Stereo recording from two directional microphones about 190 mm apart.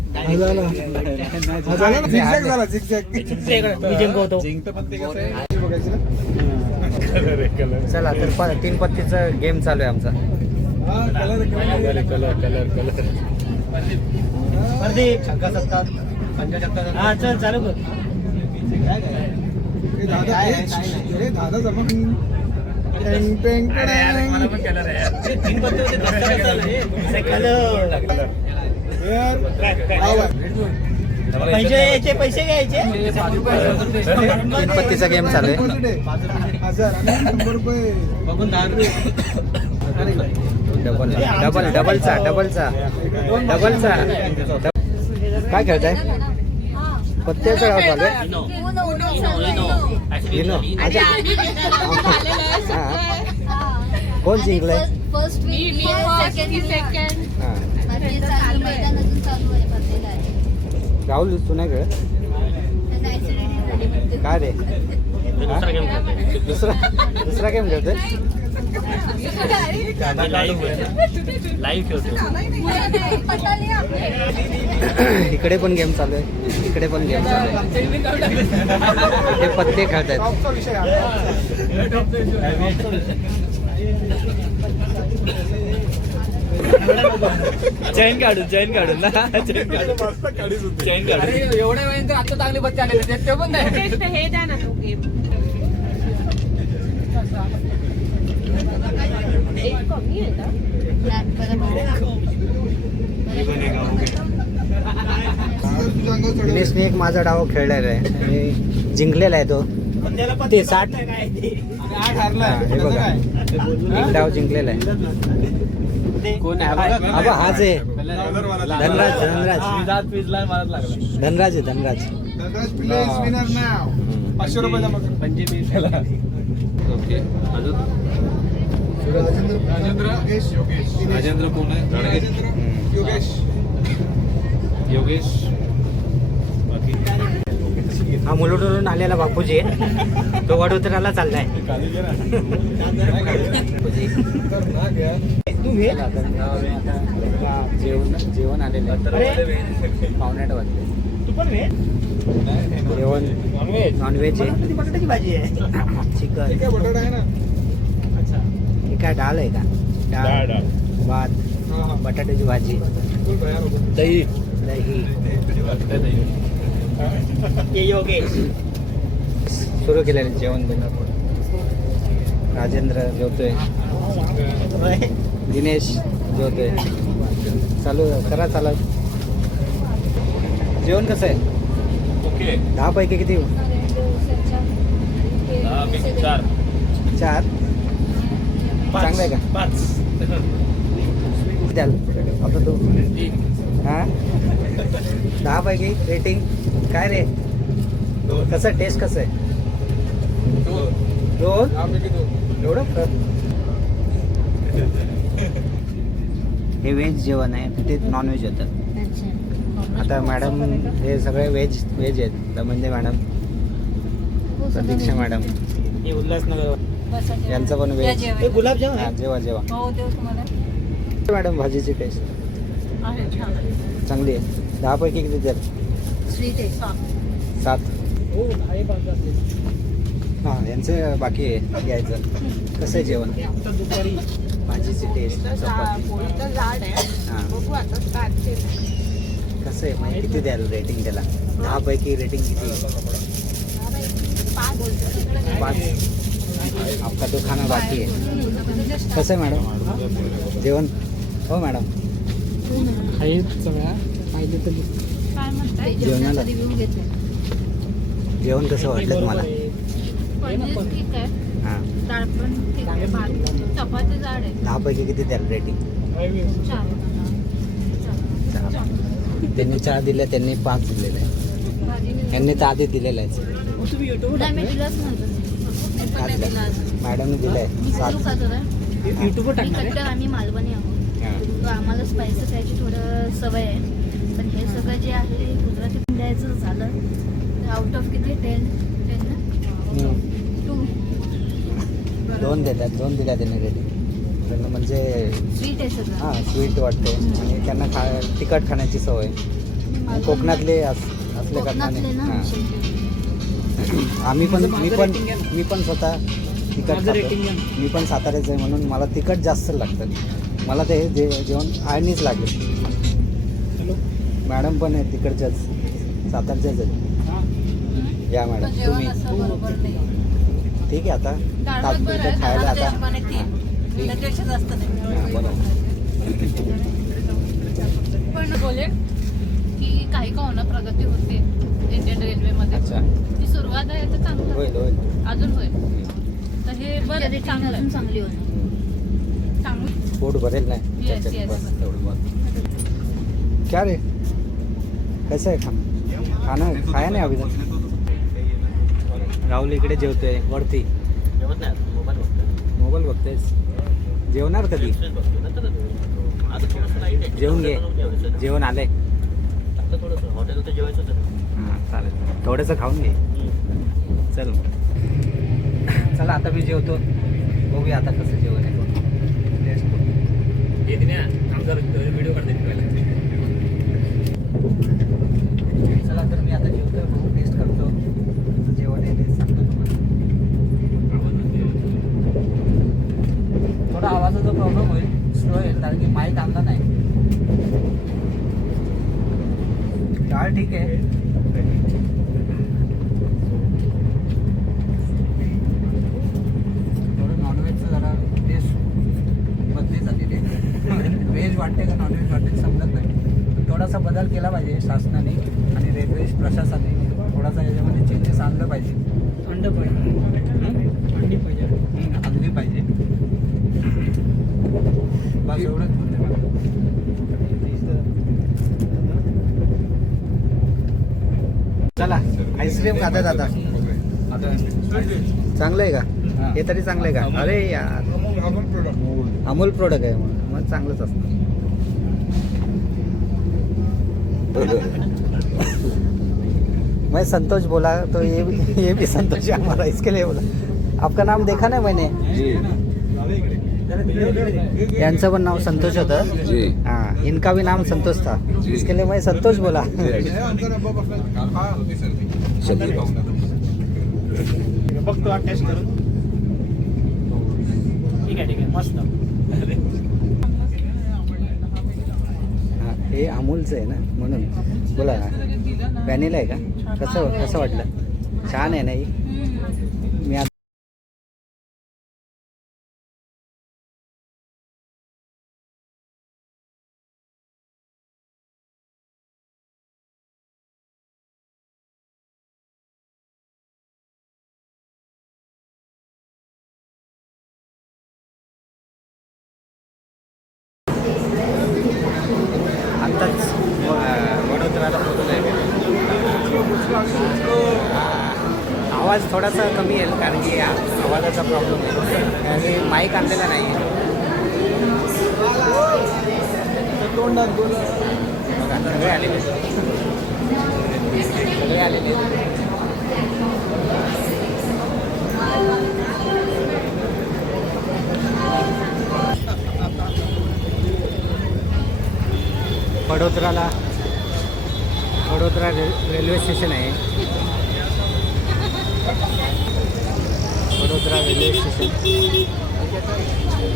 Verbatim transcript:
चला तर तीन पत्तीचा गेम चालू आहे आमचा. कलर कलर कलर कलर छक्का सत्ता हा चल चालू कर. दादा जमा मला पण कलर आहे तीन पत्ते होते कलर पैसे यायचे पैसे घ्यायचे. तीन पत्तीचा गेम चालू आहे. डबल डबल डबलचा डबलचा डबलचा काय खेळताय? पत्त्याचा गाव चालू आहे. कोण जिंकलंय? फर्स्ट राहुल तू नाही खेळ काय रे? दुसरा दुसरा गेम खेळतोय. इकडे पण गेम चालू आहे. इकडे पण गेम चालू आहे. ते पत्ते खेळतायत. चैन काढून चैन काढून ना चैन काढून चैन काढून एवढ्या वेळेनंतर आता चांगले बच्चे आलेले ते पण नाही. हे द्या ना तो गेम. एक कमी आहे का? दिनेशने एक माझा डाव खेळलेला आहे आणि जिंकलेला आहे तो. ते साठ हे बघा एक डाव जिंकलेला आहे. कोण आहे? हाच आहे धनराज. धनराज धनराज आहे धनराज. पाचशे रुपये जमा कर. ओके राजेंद्र योगेश राजेंद्र कोण आहे? योगेश योगेश हा मुलुंडवरून आलेला बापूजी आहे. तो वडोदराला चाललाय. जेवण जेवण आलेलं पावणे आठ वाजले. जेवण नॉनव्हेज आहे. बटाट्याची भाजी आहे. चिकन बटाटा आहे ना. अच्छा हे काय डाळ आहे का? डाळ भात बटाट्याची भाजी दही दही योगेश सुरू केलेलं जेवण बनवतो. राजेंद्र जेवतोय. दिनेश जेवतोय. चालू करा चालत. जेवण कसं आहे? ओके. दहा पैकी किती? चार चार चांगलं आहे का? पाच द्याल आता तू. हा दहा पैकी रेटिंग काय रे? कसं टेस्ट कसं आहे? दोन एवढं. हे व्हेज जेवण आहे. तिथे नॉनव्हेज होतं. आता मॅडम हे सगळे व्हेज व्हेज आहेत. दमंदे मॅडम प्रतीक्षा मॅडम हे उल्हासनगर यांचं पण व्हेज. गुलाबजाम हा जेवा जेवा मॅडम. भाजीची टेस्ट चांगली आहे. दहा पैकी किती द्याल? सात. हा यांचं बाकी आहे घ्यायचं. कसं आहे जेवण? भाजीची टेस्ट हां कसं आहे म्हणजे किती द्याल रेटिंग त्याला? दहा पैकी रेटिंग किती? पाच. आपका तो खाना बाकी आहे. कसं आहे मॅडम जेवण? हो मॅडम जेवणाला जेवण कसं वाटलं तुम्हाला? हां दहा पैकी किती द्याल रेटिंग? त्यांनी चार दिल्या त्यांनी पाच दिलेलं आहे. यांनी तर आधी दिलेलं आहे. मॅडमने दिलाय आम्ही मालवणी आहोत, आम्हाला स्पायसी खायची थोडं सवय आहे, पण हे सगळं जे आहे गुजराती द्यायचं झालं तर आउट ऑफ किती टेन टेन ना टू दोन देतात, दोन दिल्या त्याने रेडी. त्यांना म्हणजे स्वीट आहे सगळं, हां स्वीट वाटते आणि त्यांना खा तिखट खाण्याची सवय कोकणातले असले कारणाने. हां आम्ही पण मी पण मी पण स्वतः तिखट खातो, मी पण साताऱ्याचं आहे म्हणून मला तिखट जास्त लागतं, मला ते जे जेवण आणणीच लागेल. मॅडम पण आहे तिकडच्याच सातारच्याच आहेत. या मॅडम तुम्ही ठीक आहे आता तात्पुरतं खायला आता पण बोले की काही का होणार प्रगती होते इंडियन रेल्वेमध्ये. ती सुरुवात आहे तर चांगलं होईल, होईल अजून होईल तर हे बरं चांगलं अजून चांगली होईल, चांगलं पोट भरेल नाही. क्या रे कसं आहे खाणं खाणं खाया नाही अभी तक. राहुल इकडे जेवतोय वरती, मोबाईल बघतेस. जेवणार कधी? जेवून घे, जेवण आलंय. हां चालेल, थोडंसं खाऊन घे. चल चला आता मी जेवतो, बघूया आता कसं जेवण आहे. व्हिडिओ काढते चला तर मी आता जेवतो, बघू टेस्ट करतो जेवण आहे ते सांगतो तुम्हाला. थोडा आवाजाचा प्रॉब्लेम होईल, स्लो येईल कारण की माईक आणला नाही. डाळ ठीक आहे, थोडं नॉनव्हेजचं जरा टेस्ट बदली झाली ते. व्हेज वाटते का नॉनव्हेज वाटते समजत नाही, थोडासा बदल केला पाहिजे शासनाने आणि रेल्वे प्रशासनाने. थोडासा याच्यामध्ये चेंजेस आणलं पाहिजे. अंड पाहिजे, अंडी पाहिजे, आणली पाहिजे. बस एवढंच बोलते मला. चला आईस्क्रीम खातात आता. चांगलं आहे का हे? तरी चांगलं आहे का? अरे यार अमूल प्रोडक्ट आहे म्हणून मग चांगलंच असतं. मैं संतोष बोला तो ये भी ये भी संतोष है हमारा, इसके लिए बोला. आपका नाम देखा ना मैंने जी. यांचं पण नाव संतोष होतं जी. हाँ इनका भी नाम संतोष था, इसके लिए मैं संतोष बोला. बघतो टेस्ट करून. ठीक आहे ठीक आहे मस्त. हे अमूलचं आहे ना म्हणून बोला ना. व्हॅनिला आहे का? कसं कसं वाटलं? छान आहे ना ही. मी आत्ताच वडोदराला पोहोचलो आहे. आवाज थोडासा कमी येईल कारण की आवाजाचा प्रॉब्लेम आहे, कारण की माईक आणलेला नाही आहे. बघा सगळे आलेले सगळे आलेले वडोदराला. वडोदरा रे रेल्वे स्टेशन आहे. Vadodara railway station.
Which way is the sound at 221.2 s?
5° left (ahead or behind).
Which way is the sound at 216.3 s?
25° left (ahead or behind).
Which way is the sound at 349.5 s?
Centre (ahead or behind).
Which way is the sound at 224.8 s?
10° left (ahead or behind).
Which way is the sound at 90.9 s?
45° left (ahead or behind).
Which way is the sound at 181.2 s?
5° left (ahead or behind).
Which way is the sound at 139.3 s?
5° left (ahead or behind).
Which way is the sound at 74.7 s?
5° left (ahead or behind).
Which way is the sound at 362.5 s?
10° left (ahead or behind).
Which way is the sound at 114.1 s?
10° left (ahead or behind).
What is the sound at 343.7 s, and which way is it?
Speech, 5° left (ahead or behind).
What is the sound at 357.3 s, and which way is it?
Speech, 10° left (ahead or behind).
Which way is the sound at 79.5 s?
Centre (ahead or behind).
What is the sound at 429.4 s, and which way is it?
Speech, 30° left (ahead or behind).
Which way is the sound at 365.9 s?
10° left (ahead or behind).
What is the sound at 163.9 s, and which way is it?
Speech, 50° left (ahead or behind).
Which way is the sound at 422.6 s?
15° left (ahead or behind).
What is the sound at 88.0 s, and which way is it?
A man's voice, 45° left (ahead or behind).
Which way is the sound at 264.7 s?
15° left (ahead or behind).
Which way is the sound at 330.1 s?
Centre (ahead or behind).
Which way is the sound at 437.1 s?
15° left (ahead or behind).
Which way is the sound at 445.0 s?
10° left (ahead or behind).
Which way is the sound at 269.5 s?
30° left (ahead or behind).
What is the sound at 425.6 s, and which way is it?
Speech, 20° left (ahead or behind).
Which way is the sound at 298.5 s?
10° left (ahead or behind).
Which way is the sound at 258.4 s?
10° left (ahead or behind).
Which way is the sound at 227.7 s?
10° left (ahead or behind).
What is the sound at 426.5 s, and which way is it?
Speech, 5° left (ahead or behind).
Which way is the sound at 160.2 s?
45° left (ahead or behind).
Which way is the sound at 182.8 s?
10° left (ahead or behind).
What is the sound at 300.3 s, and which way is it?
Speech, 10° left (ahead or behind).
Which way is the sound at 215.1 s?
Centre (ahead or behind).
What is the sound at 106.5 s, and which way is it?
Speech, 20° left (ahead or behind).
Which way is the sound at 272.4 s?
25° left (ahead or behind).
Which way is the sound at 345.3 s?
10° left (ahead or behind).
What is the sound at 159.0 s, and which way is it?
Speech, 5° left (ahead or behind).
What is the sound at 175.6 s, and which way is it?
Speech, 5° left (ahead or behind).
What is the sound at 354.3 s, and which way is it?
Speech, 10° left (ahead or behind).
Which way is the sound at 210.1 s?
10° left (ahead or behind).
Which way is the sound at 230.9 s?
10° left (ahead or behind).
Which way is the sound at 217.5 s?
5° left (ahead or behind).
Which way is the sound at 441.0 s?
10° left (ahead or behind).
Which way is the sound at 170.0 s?
10° left (ahead or behind).